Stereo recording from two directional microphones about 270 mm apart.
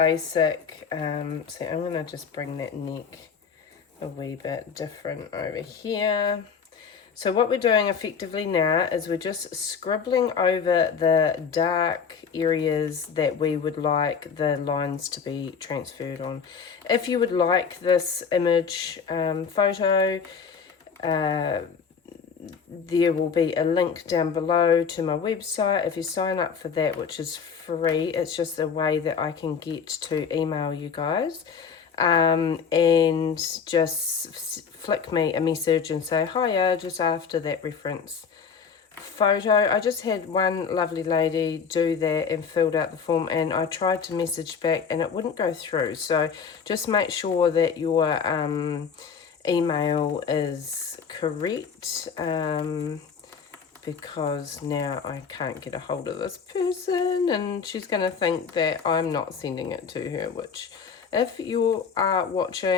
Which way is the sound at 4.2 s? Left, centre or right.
Centre.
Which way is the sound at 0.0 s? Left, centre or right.
Centre.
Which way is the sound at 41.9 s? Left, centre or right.
Centre.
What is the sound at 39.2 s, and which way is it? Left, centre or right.
Speech, centre.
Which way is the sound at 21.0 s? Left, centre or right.
Centre.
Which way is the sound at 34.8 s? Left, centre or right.
Centre.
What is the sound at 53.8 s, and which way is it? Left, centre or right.
Speech, centre.